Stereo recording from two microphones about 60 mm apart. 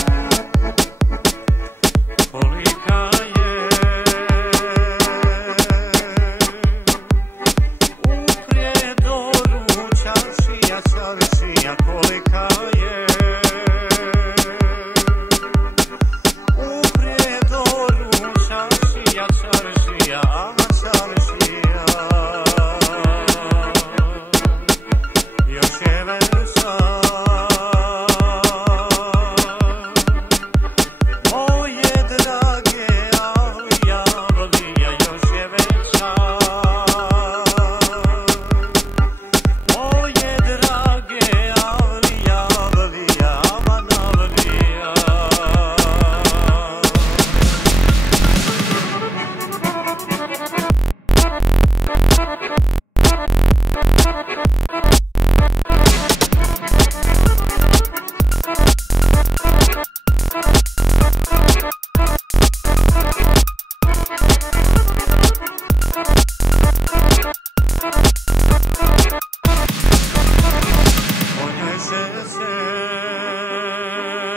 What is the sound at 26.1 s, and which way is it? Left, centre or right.
Music, centre.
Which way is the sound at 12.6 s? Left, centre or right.
Left.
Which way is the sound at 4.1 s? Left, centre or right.
Centre.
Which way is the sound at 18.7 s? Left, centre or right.
Centre.